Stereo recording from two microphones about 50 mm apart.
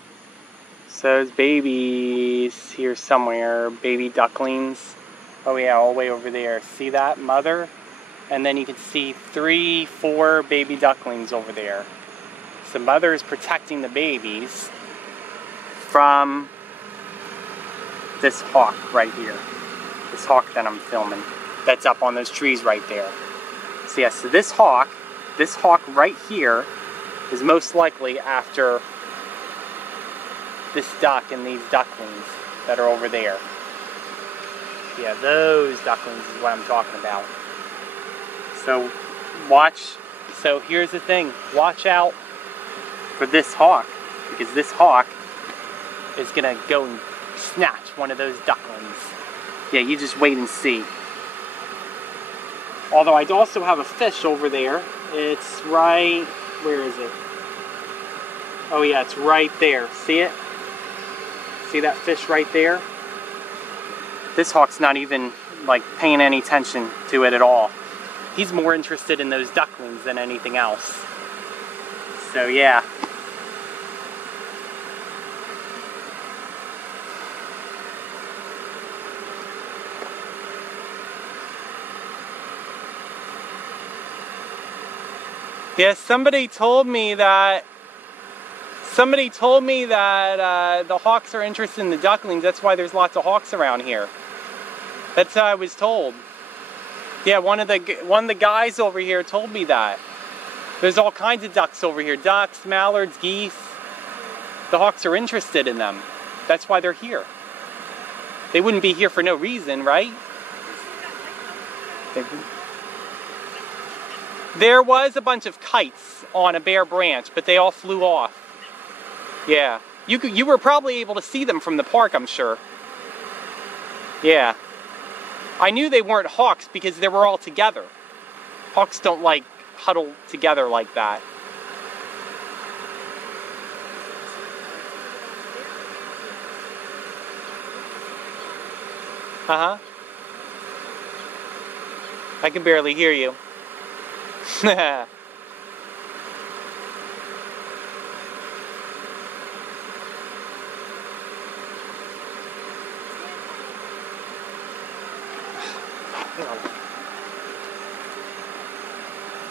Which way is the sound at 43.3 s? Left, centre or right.
Centre.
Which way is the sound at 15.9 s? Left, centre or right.
Centre.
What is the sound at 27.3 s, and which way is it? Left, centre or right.
Speech, centre.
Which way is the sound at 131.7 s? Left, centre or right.
Right.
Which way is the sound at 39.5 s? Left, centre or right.
Right.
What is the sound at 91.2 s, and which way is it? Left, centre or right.
Speech, centre.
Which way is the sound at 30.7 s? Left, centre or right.
Right.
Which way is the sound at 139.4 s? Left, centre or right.
Centre.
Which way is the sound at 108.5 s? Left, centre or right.
Right.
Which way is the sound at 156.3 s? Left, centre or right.
Right.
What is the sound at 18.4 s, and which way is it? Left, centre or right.
Speech, right.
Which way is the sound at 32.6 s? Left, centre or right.
Right.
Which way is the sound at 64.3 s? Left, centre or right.
Centre.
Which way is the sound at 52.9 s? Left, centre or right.
Centre.